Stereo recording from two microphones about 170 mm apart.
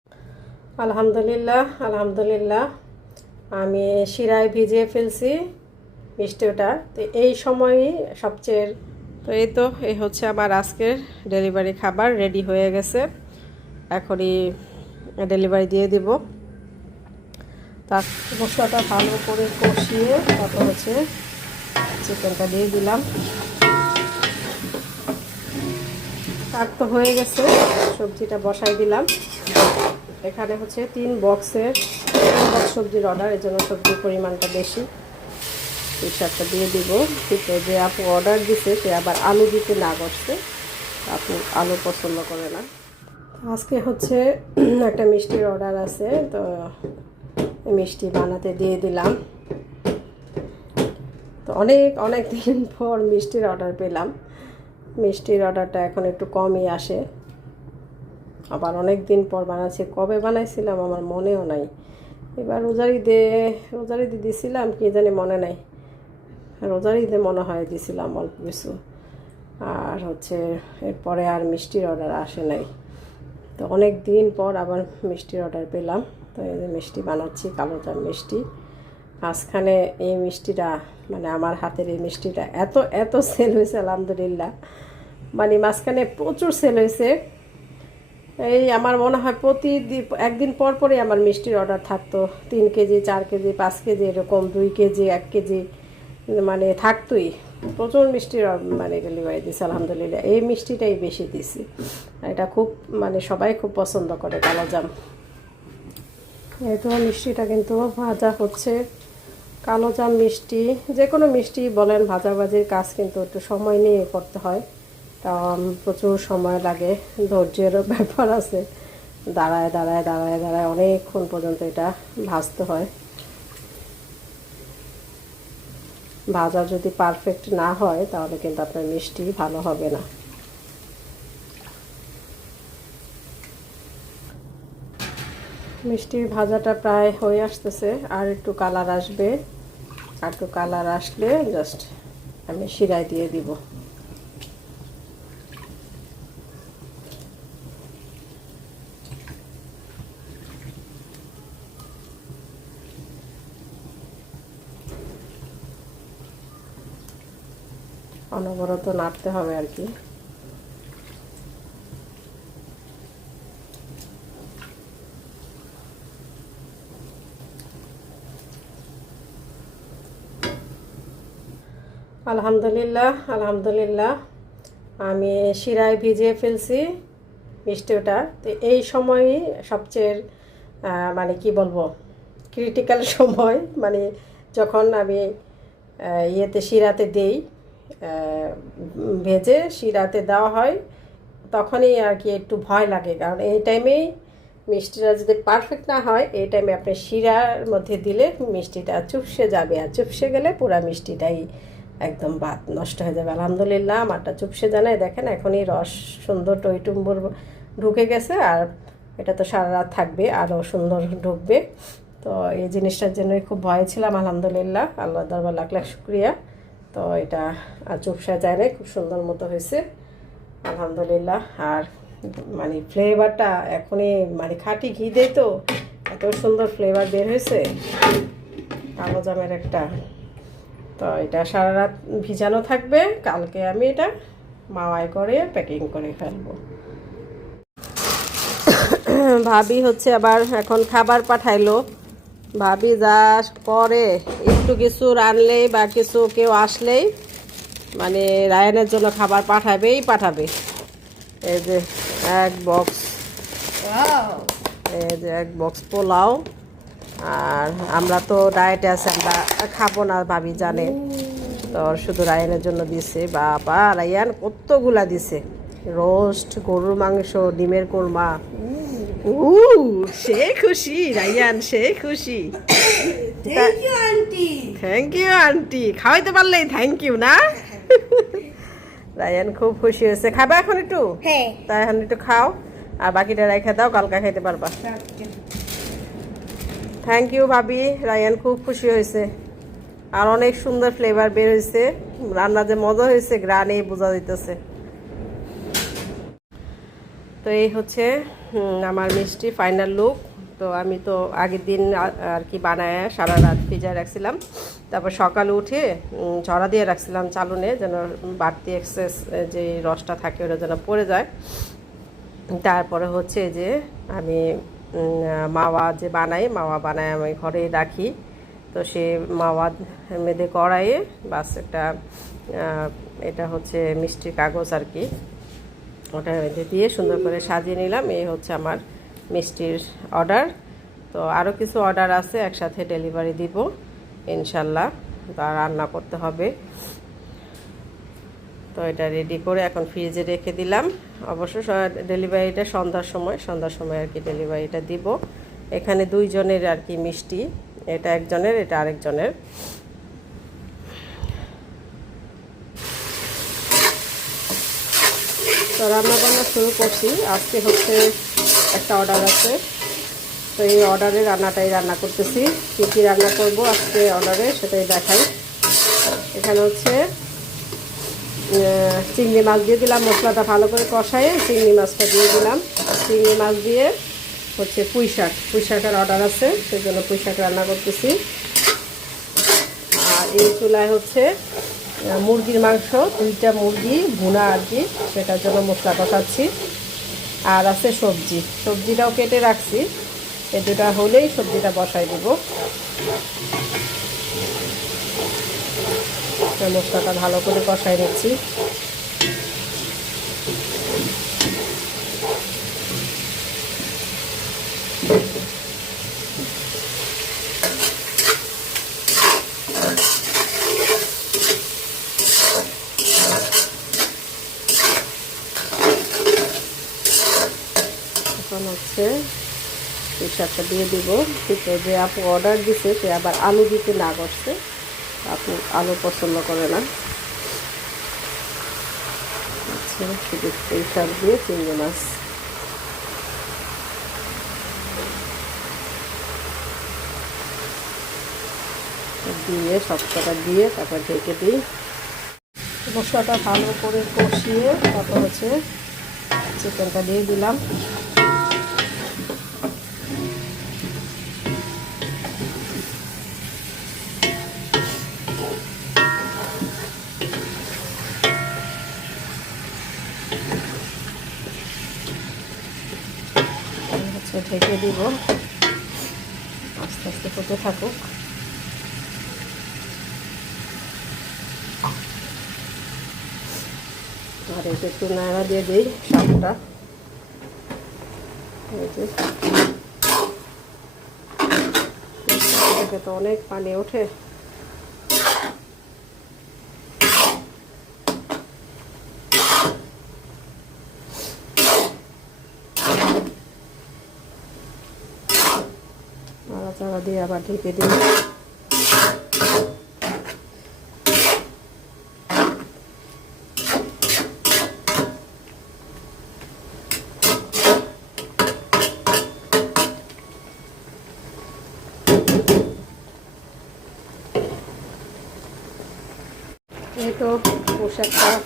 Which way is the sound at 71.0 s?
10° right (ahead or behind).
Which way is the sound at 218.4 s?
15° left (ahead or behind).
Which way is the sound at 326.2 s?
5° right (ahead or behind).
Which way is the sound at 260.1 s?
15° right (ahead or behind).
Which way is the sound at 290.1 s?
10° right (ahead or behind).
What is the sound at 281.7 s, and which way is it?
A woman's voice, 15° right (ahead or behind).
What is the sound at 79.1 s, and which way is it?
Speech, 5° right (ahead or behind).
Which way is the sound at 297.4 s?
10° right (ahead or behind).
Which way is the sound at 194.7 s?
25° left (ahead or behind).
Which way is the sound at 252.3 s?
10° right (ahead or behind).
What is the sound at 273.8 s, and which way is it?
Speech, 45° right (ahead or behind).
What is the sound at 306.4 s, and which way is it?
A woman's voice, 5° right (ahead or behind).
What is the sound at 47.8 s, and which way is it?
Speech, 10° right (ahead or behind).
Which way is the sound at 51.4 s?
Centre (ahead or behind).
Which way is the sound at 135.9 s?
Centre (ahead or behind).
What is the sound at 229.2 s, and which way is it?
Speech, 15° right (ahead or behind).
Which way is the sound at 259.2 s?
20° right (ahead or behind).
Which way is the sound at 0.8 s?
Centre (ahead or behind).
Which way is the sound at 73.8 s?
10° right (ahead or behind).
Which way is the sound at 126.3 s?
5° right (ahead or behind).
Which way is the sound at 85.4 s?
5° right (ahead or behind).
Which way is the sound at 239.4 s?
10° right (ahead or behind).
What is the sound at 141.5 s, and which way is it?
A woman's voice, centre (ahead or behind).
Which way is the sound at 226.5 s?
15° right (ahead or behind).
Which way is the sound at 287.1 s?
10° right (ahead or behind).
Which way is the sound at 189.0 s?
Centre (ahead or behind).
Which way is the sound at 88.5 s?
5° right (ahead or behind).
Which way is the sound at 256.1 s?
20° right (ahead or behind).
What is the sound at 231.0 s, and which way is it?
A woman's voice, 5° right (ahead or behind).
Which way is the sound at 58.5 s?
5° right (ahead or behind).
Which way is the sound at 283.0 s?
15° right (ahead or behind).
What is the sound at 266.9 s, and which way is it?
A woman's voice, 20° right (ahead or behind).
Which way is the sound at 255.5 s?
5° right (ahead or behind).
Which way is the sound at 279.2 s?
15° right (ahead or behind).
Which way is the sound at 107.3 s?
Centre (ahead or behind).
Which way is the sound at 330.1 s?
5° right (ahead or behind).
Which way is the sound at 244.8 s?
30° right (ahead or behind).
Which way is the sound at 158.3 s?
Centre (ahead or behind).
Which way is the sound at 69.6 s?
10° right (ahead or behind).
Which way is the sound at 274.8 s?
Centre (ahead or behind).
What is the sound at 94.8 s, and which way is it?
A woman's voice, 5° right (ahead or behind).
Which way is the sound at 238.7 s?
20° right (ahead or behind).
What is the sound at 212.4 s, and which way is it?
A woman's voice, centre (ahead or behind).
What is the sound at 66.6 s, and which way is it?
Speech, centre (ahead or behind).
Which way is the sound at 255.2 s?
15° right (ahead or behind).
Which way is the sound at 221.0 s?
10° left (ahead or behind).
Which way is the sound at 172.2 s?
Centre (ahead or behind).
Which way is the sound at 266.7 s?
5° right (ahead or behind).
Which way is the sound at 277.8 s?
20° right (ahead or behind).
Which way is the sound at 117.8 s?
Centre (ahead or behind).